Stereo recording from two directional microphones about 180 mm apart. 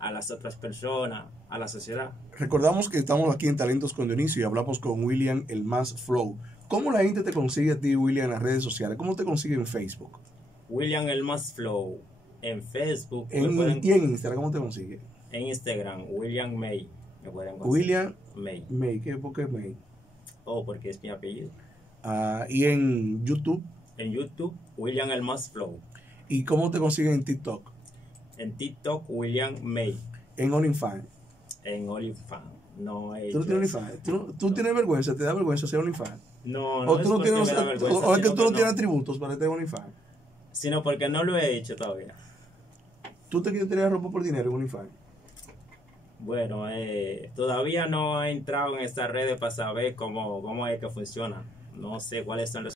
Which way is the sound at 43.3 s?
5° right (ahead or behind).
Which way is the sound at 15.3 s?
25° left (ahead or behind).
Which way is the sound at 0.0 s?
20° left (ahead or behind).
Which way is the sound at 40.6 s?
25° left (ahead or behind).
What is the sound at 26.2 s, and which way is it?
Speech, 10° right (ahead or behind).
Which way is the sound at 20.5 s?
25° left (ahead or behind).